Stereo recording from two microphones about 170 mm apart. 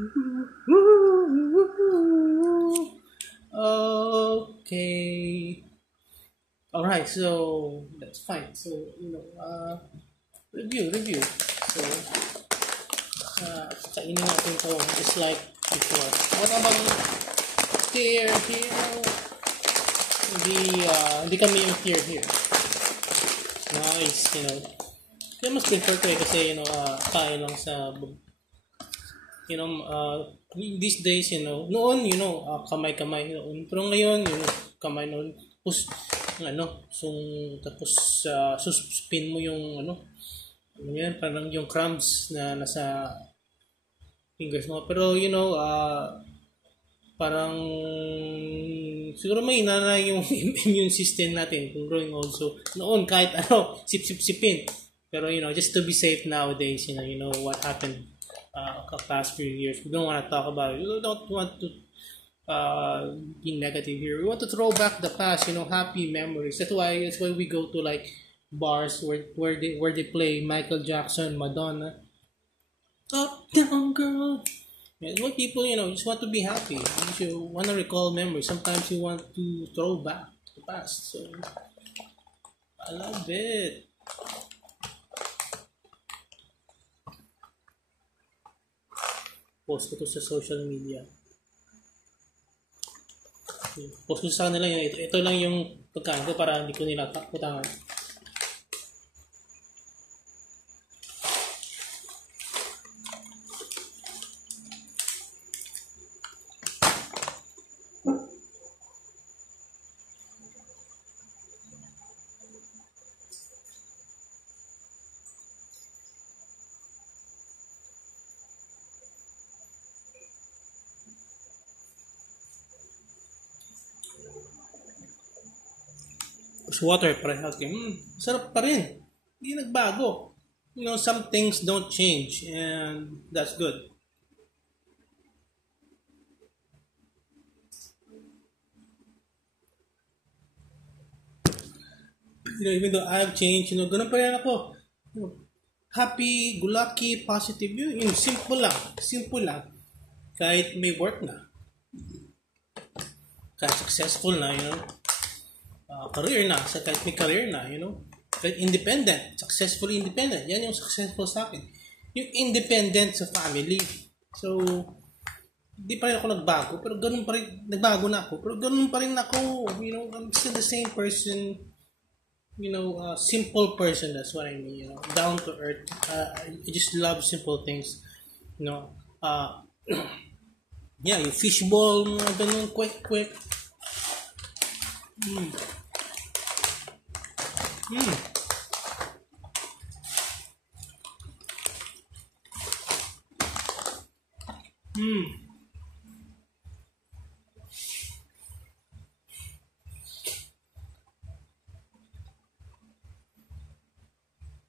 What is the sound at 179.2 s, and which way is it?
Speech, 25° left (ahead or behind).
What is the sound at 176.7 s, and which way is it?
Speech, 25° left (ahead or behind).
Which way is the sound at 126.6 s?
50° left (ahead or behind).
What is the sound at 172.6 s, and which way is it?
Speech, 35° left (ahead or behind).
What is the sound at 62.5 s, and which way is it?
Speech, 30° left (ahead or behind).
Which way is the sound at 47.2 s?
30° left (ahead or behind).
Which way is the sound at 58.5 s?
30° left (ahead or behind).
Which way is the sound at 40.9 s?
25° left (ahead or behind).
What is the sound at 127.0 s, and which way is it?
Speech, 30° left (ahead or behind).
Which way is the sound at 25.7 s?
35° left (ahead or behind).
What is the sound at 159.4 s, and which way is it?
Speech, 25° left (ahead or behind).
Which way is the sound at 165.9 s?
25° left (ahead or behind).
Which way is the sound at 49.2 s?
35° left (ahead or behind).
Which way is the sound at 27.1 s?
35° left (ahead or behind).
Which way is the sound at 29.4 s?
30° left (ahead or behind).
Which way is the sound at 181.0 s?
25° left (ahead or behind).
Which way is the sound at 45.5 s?
30° left (ahead or behind).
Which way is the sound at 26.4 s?
Centre (ahead or behind).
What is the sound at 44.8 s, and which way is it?
Speech, 25° left (ahead or behind).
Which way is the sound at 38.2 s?
25° left (ahead or behind).